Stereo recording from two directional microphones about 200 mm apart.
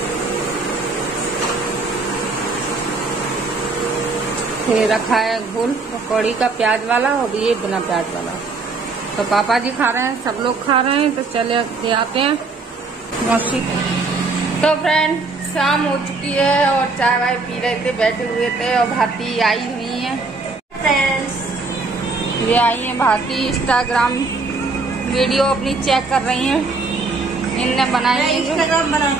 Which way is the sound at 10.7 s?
25° right (ahead or behind).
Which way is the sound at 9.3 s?
Centre (ahead or behind).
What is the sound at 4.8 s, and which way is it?
Speech, centre (ahead or behind).